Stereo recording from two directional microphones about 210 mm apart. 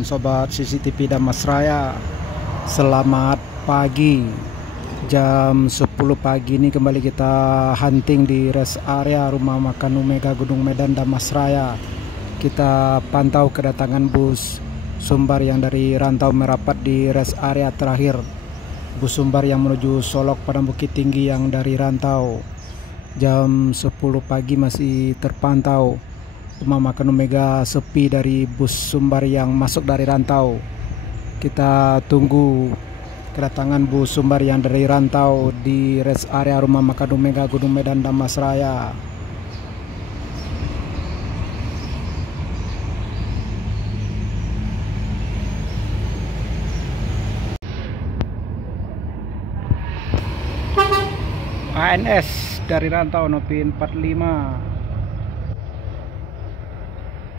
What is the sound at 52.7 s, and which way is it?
Speech, 15° right (ahead or behind).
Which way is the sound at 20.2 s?
20° left (ahead or behind).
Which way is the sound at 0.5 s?
30° left (ahead or behind).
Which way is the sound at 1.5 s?
10° left (ahead or behind).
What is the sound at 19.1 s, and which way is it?
Speech, 35° left (ahead or behind).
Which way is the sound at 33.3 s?
15° left (ahead or behind).